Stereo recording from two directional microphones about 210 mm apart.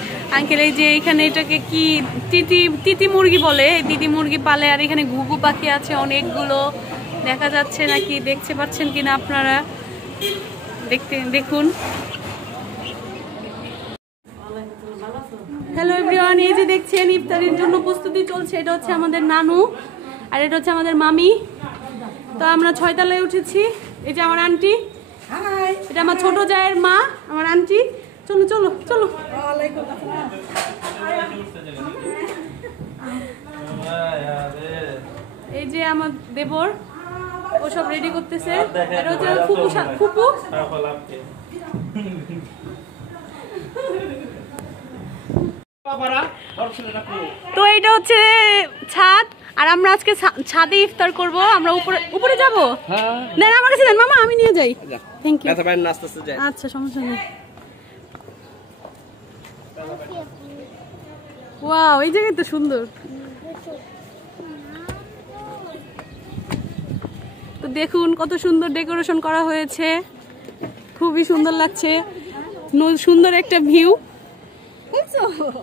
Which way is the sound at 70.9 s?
10° left (ahead or behind).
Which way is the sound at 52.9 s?
35° right (ahead or behind).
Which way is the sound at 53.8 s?
5° left (ahead or behind).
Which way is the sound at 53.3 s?
25° right (ahead or behind).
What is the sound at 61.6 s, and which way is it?
Speech, 15° left (ahead or behind).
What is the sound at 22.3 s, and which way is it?
A woman's voice, 20° right (ahead or behind).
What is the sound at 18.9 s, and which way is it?
A woman's voice, 10° right (ahead or behind).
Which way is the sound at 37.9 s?
10° right (ahead or behind).